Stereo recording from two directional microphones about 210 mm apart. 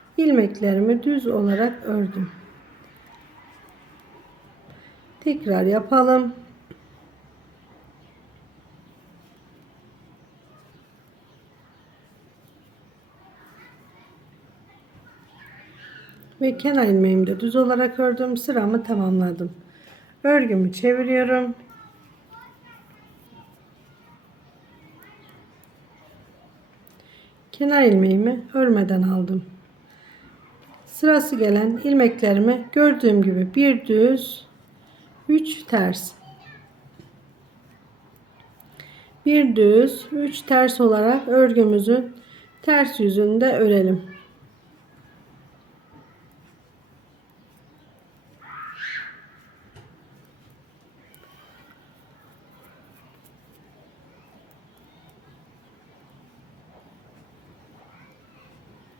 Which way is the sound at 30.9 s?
20° right (ahead or behind).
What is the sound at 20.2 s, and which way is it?
Speech, 15° right (ahead or behind).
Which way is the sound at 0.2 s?
20° right (ahead or behind).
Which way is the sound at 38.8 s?
20° right (ahead or behind).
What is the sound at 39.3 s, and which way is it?
Speech, 25° right (ahead or behind).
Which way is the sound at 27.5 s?
20° right (ahead or behind).